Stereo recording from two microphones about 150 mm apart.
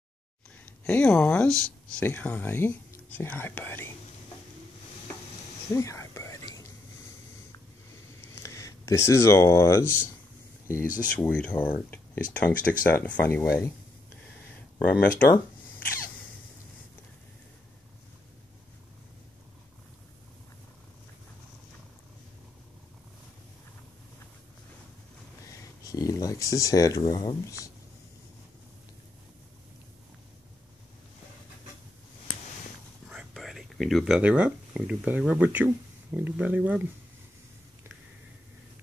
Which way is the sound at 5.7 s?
20° left (ahead or behind).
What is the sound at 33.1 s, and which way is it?
Speech, 5° right (ahead or behind).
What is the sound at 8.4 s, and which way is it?
Speech, 20° left (ahead or behind).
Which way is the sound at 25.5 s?
25° left (ahead or behind).